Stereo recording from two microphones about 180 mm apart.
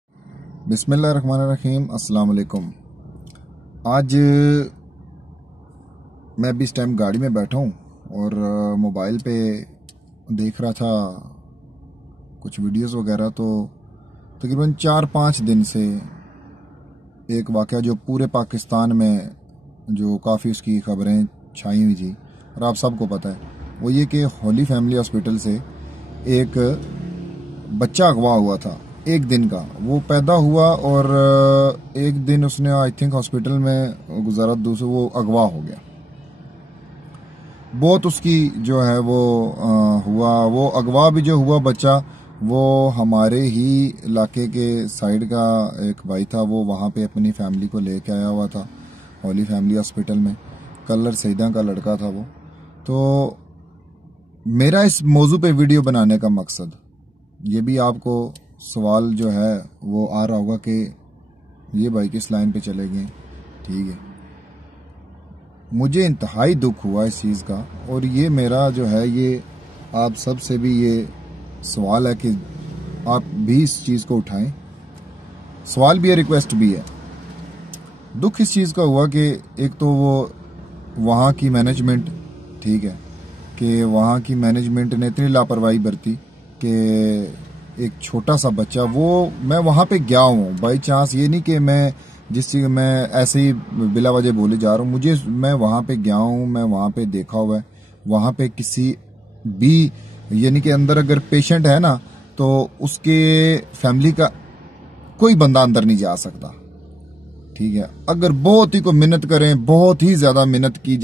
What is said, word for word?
बिस्मिल्लाहिर्रहमानिर्रहीम, अस्सलाम वालेकुम। आज मैं भी इस टाइम गाड़ी में बैठा हूँ और मोबाइल पे देख रहा था कुछ वीडियोस वगैरह। तो तकरीबन चार पाँच दिन से एक वाक़या जो पूरे पाकिस्तान में जो काफ़ी उसकी ख़बरें छाई हुई थी और आप सबको पता है, वो ये कि होली फैमिली हॉस्पिटल से एक बच्चा अगवा हुआ था एक दिन का। वो पैदा हुआ और एक दिन उसने आई थिंक हॉस्पिटल में गुजारा, दूसरे वो अगवा हो गया। बहुत उसकी जो है वो आ, हुआ वो अगवा भी जो हुआ बच्चा, वो हमारे ही इलाके के साइड का एक भाई था, वो वहाँ पे अपनी फैमिली को लेके आया हुआ था होली फैमिली हॉस्पिटल में। कलर सईदा का लड़का था वो। तो मेरा इस मौजू पे वीडियो बनाने का मकसद ये भी, आपको सवाल जो है वो आ रहा होगा कि ये भाई किस लाइन पे चले गए। ठीक है, मुझे इंतहाई दुख हुआ इस चीज़ का, और ये मेरा जो है ये आप सब से भी ये सवाल है कि आप भी इस चीज़ को उठाएं। सवाल भी है, रिक्वेस्ट भी है। दुख इस चीज़ का हुआ कि एक तो वो वहाँ की मैनेजमेंट, ठीक है, कि वहाँ की मैनेजमेंट ने इतनी लापरवाही बरती कि एक छोटा सा बच्चा, वो मैं वहाँ पे गया हूँ बाई चांस, ये नहीं कि मैं जिस चीज़ मैं ऐसे ही बिला वजह बोले जा रहा हूँ। मुझे मैं वहाँ पे गया हूँ, मैं वहाँ पे देखा हुआ है। वहाँ पे किसी भी यानी कि अंदर अगर पेशेंट है ना, तो उसके फैमिली का कोई बंदा अंदर नहीं जा सकता। ठीक है, अगर बहुत ही को मिन्नत करें, बहुत ही ज्यादा मिन्नत की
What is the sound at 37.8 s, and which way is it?
Speech, 15° right (ahead or behind).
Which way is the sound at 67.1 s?
15° right (ahead or behind).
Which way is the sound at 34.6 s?
15° right (ahead or behind).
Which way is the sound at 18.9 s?
15° right (ahead or behind).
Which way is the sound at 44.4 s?
15° right (ahead or behind).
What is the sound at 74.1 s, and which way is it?
Speech, 50° right (ahead or behind).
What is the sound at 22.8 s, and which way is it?
Speech, 10° right (ahead or behind).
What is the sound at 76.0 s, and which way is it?
Speech, 15° right (ahead or behind).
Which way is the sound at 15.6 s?
15° right (ahead or behind).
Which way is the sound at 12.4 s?
15° right (ahead or behind).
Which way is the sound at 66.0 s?
15° right (ahead or behind).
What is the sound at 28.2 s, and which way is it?
A man's voice, 15° right (ahead or behind).